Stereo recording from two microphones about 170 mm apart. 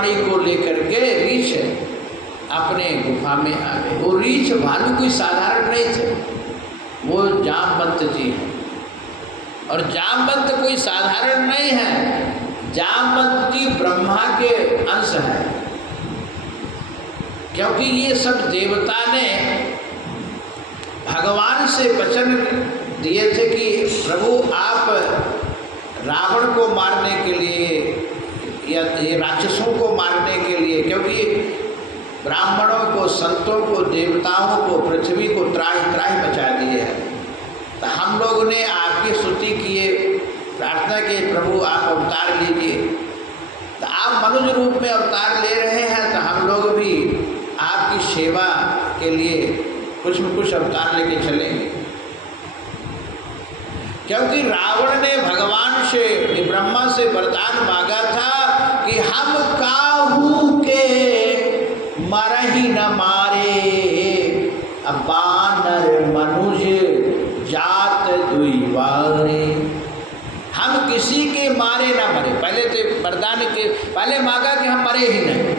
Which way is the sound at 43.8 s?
30° left (ahead or behind).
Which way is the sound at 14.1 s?
30° left (ahead or behind).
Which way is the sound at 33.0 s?
30° left (ahead or behind).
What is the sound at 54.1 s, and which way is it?
A man's voice, 30° left (ahead or behind).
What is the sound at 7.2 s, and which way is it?
Speech, 30° left (ahead or behind).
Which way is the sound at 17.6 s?
30° left (ahead or behind).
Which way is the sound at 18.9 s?
30° left (ahead or behind).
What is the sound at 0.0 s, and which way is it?
A man's voice, 30° left (ahead or behind).